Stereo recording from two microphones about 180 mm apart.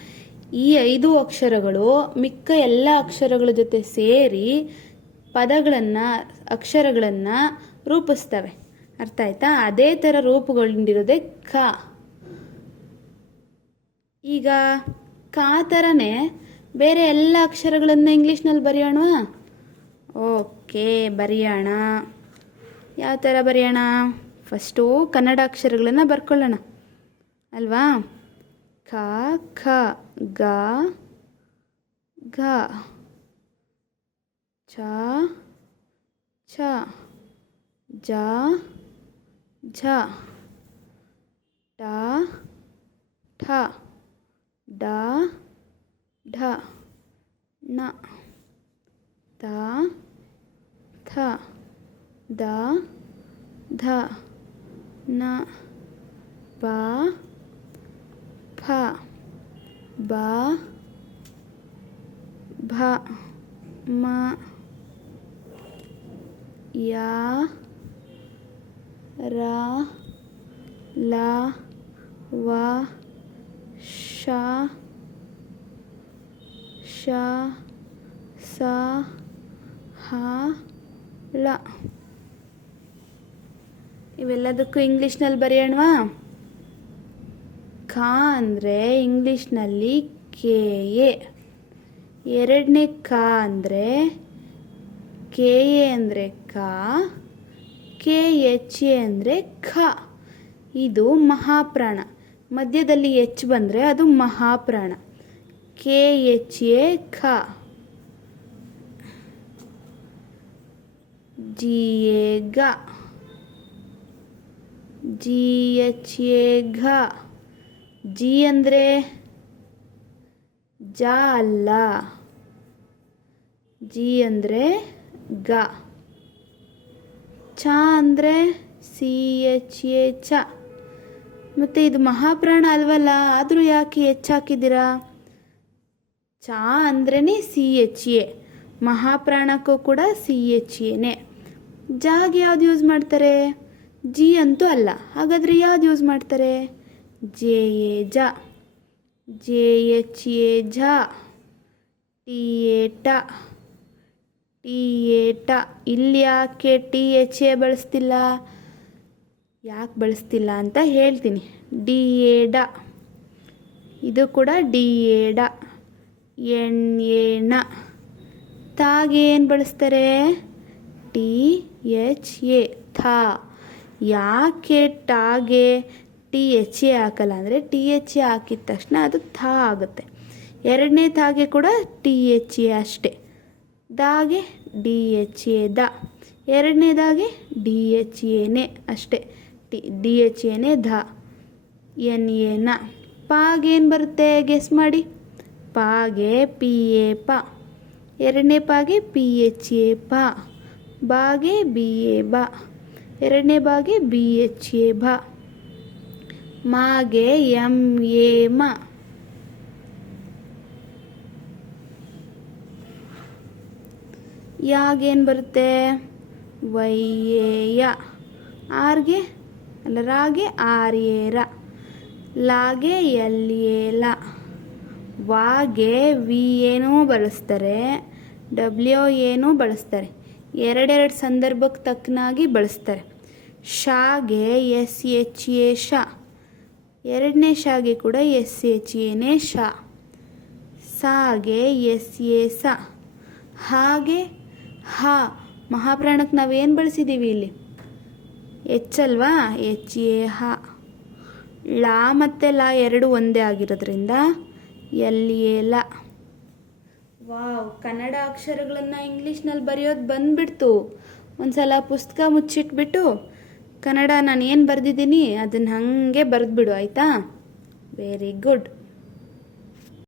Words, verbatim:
ಈ ಐದು ಅಕ್ಷರಗಳು ಮಿಕ್ಕ ಎಲ್ಲ ಅಕ್ಷರಗಳ ಜೊತೆ ಸೇರಿ ಪದಗಳನ್ನು ಅಕ್ಷರಗಳನ್ನು ರೂಪಿಸ್ತವೆ. ಅರ್ಥ ಆಯ್ತಾ? ಅದೇ ಥರ ರೂಪುಗೊಂಡಿರೋದೇ ಕ. ಈಗ ಕ ಥರನೇ ಬೇರೆ ಎಲ್ಲ ಅಕ್ಷರಗಳನ್ನು ಇಂಗ್ಲೀಷ್ನಲ್ಲಿ ಬರೆಯೋಣ. ಓಕೆ, ಬರೆಯೋಣ. ಯಾವ ಥರ ಬರೆಯೋಣ? ಫಸ್ಟು ಕನ್ನಡ ಅಕ್ಷರಗಳನ್ನು ಬರ್ಕೊಳ್ಳೋಣ ಅಲ್ವಾ? ಕ, ಖ, ಗ, ಘ, ಚ, ಛ, ಜ, ಝ, ಟ, ಠ, ಡ, ಢ, ಣ, ತ, ಥ, ದ, ಧ, ನ, ಪ, ಫ, ಬ, ಭ, ಮ, ಯ, ರ, ಲ, ವ, ಶ, ಶ, ಸ, ಹ, ಳ. ಇವೆಲ್ಲದಕ್ಕೂ ಇಂಗ್ಲೀಷ್ನಲ್ಲಿ ಬರೆಯೋಣವಾ? ಕ ಅಂದರೆ ಇಂಗ್ಲೀಷ್ನಲ್ಲಿ ಕೆ ಎ. ಎರಡನೇ ಕ ಅಂದರೆ ಕೆ ಎ ಅಂದರೆ ಕ, ಕೆ ಎಚ್ ಎ ಅಂದರೆ ಖ. ಇದು ಮಹಾಪ್ರಾಣ. ಮಧ್ಯದಲ್ಲಿ ಎಚ್ ಬಂದರೆ ಅದು ಮಹಾಪ್ರಾಣ. ಕೆ ಎಚ್ ಎ ಖ. ಜಿ ಎ ಗ, ಜಿ ಎಚ್ ಎ ಘ. ಜಿ ಅಂದರೆ ಜ ಅಲ್ಲ, ಜಿ ಅಂದರೆ ಗ. ಚ ಅಂದರೆ ಸಿ ಎಚ್ ಎ ಚ. ಮತ್ತು ಇದು ಮಹಾಪ್ರಾಣ ಅಲ್ವಲ್ಲ, ಆದರೂ ಯಾಕೆ ಎಚ್ ಹಾಕಿದ್ದೀರಾ? ಚ ಅಂದ್ರೇ ಸಿ ಎಚ್ ಎ, ಮಹಾಪ್ರಾಣಕ್ಕೂ ಕೂಡ ಸಿ ಎಚ್ ಎನೇ. ಜಾಗೆ ಯಾವ್ದು ಯೂಸ್ ಮಾಡ್ತಾರೆ? ಜಿ ಅಂತೂ ಅಲ್ಲ. ಹಾಗಾದರೆ ಯಾವ್ದು ಯೂಸ್ ಮಾಡ್ತಾರೆ? ಜೆ ಎ ಜ, J H A ಝ, T A ಟ, ಟಿ ಎ ಟ. ಇಲ್ಲಿ ಯಾಕೆ ಟಿ ಎಚ್ ಎ ಬಳಸ್ತಿಲ್ಲ? ಯಾಕೆ ಬಳಸ್ತಿಲ್ಲ ಅಂತ ಹೇಳ್ತೀನಿ. ಡಿ ಎ ಡ, ಇದು ಕೂಡ ಡಿ ಎ ಡ. ಎನ್ ಎ ನ. ತಾಗೆ ಏನು ಬಳಸ್ತಾರೆ? T H A ಥ. ಯಾಕೆ ಟಾಗೆ ಟಿ ಎಚ್ ಎ ಹಾಕಲ್ಲ ಅಂದರೆ ಟಿ ಎಚ್ ಎ ಹಾಕಿದ ತಕ್ಷಣ ಅದು ಥ ಆಗುತ್ತೆ. ಎರಡನೇ ತಾಗೆ ಕೂಡ ಟಿ ಎಚ್ ಎ ಅಷ್ಟೇ. ದಾಗೆ D H A the. ಎರಡನೇದಾಗೆ D H ಎನೇ ಅಷ್ಟೇ. ಟಿ ಡಿ ಎಚ್ ಎನೇ ಧ. ಎನ್ ಎ ನ. ಪಾಗೇನು ಬರುತ್ತೆ ಗೆಸ್ ಮಾಡಿ? ಪಾಗೆ ಪಿ ಎ ಪ. ಎರಡನೇ ಪಾಗೆ ಪಿ ಎಚ್ ಎ ಪ. ಬಾಗೆ ಬಿ ಎ ಬ. ಎರಡನೇ ಬಾಗೆ ಬಿ ಎಚ್ ಎ ಭ. ಮಾಗೆ ಎಂ ಎ ಮ. ಯಾಗೇನು ಬರುತ್ತೆ? ವೈ ಎ ಯ. ಆರ್ಗೆ ಅಲ್ಲ ರಾಗೆ ಆರ್ ಎ ರ. ಲಾಗೆ ಎಲ್ ಎ ಲ. ವಾಗೆ ವಿ ಏನೂ ಬಳಸ್ತಾರೆ, ಡಬ್ಲ್ಯೂ ಏನೂ ಬಳಸ್ತಾರೆ. ಎರಡೆರಡು ಸಂದರ್ಭಕ್ಕೆ ತಕ್ಕನಾಗಿ ಬಳಸ್ತಾರೆ. ಶಾಗೆ ಎಸ್ ಎಚ್ ಎ ಶ. ಎರಡನೇ ಶಾಗೆ ಕೂಡ ಎಸ್ ಎಚ್ ಎನೇ ಶ. ಸಾಗೆ ಎಸ್ ಎ ಸ. ಹಾಗೆ ಹ. ಮಹಾಪ್ರಾಣಕ್ಕೆ ನಾವೇನು ಬಳಸಿದ್ದೀವಿ ಇಲ್ಲಿ? ಎಚ್ ಅಲ್ವಾ? ಎಚ್ ಎ ಹ. ಲಾ ಮತ್ತು ಲಾ ಎರಡು ಒಂದೇ ಆಗಿರೋದ್ರಿಂದ ಎಲ್ ಎ ಲ. ವಾವ್, ಕನ್ನಡ ಅಕ್ಷರಗಳನ್ನು ಇಂಗ್ಲೀಷ್ನಲ್ಲಿ ಬರೆಯೋದು ಬಂದುಬಿಡ್ತು. ಒಂದು ಸಲ ಪುಸ್ತಕ ಮುಚ್ಚಿಟ್ಬಿಟ್ಟು ಕನ್ನಡ ನಾನು ಏನು ಬರೆದಿದ್ದೀನಿ ಅದನ್ನು ಹಾಗೆ ಬರೆದ್ಬಿಡು ಆಯಿತಾ? Very good.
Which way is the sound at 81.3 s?
60° left (ahead or behind).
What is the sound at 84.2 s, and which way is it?
A woman's voice, 55° left (ahead or behind).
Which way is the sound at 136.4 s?
55° left (ahead or behind).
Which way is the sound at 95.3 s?
50° left (ahead or behind).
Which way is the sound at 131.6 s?
55° left (ahead or behind).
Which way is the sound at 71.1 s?
60° left (ahead or behind).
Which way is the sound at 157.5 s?
50° left (ahead or behind).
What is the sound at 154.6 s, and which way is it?
A woman's voice, 55° left (ahead or behind).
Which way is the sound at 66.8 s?
55° left (ahead or behind).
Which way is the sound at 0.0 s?
50° left (ahead or behind).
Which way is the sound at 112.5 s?
55° left (ahead or behind).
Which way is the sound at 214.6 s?
60° left (ahead or behind).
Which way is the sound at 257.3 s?
50° left (ahead or behind).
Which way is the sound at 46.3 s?
55° left (ahead or behind).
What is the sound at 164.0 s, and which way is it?
A woman's voice, 55° left (ahead or behind).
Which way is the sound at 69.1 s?
35° left (ahead or behind).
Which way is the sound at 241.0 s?
65° left (ahead or behind).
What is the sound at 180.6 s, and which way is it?
A woman's voice, 60° left (ahead or behind).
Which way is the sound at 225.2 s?
65° left (ahead or behind).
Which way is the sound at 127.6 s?
55° left (ahead or behind).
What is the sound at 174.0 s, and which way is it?
A woman's voice, 65° left (ahead or behind).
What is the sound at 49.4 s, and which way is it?
A woman's voice, 60° left (ahead or behind).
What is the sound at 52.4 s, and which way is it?
A woman's voice, 55° left (ahead or behind).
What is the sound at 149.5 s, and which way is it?
A woman's voice, 55° left (ahead or behind).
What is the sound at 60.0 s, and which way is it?
A woman's voice, 50° left (ahead or behind).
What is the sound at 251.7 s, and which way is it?
A woman's voice, 65° left (ahead or behind).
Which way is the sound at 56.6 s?
60° left (ahead or behind).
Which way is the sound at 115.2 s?
55° left (ahead or behind).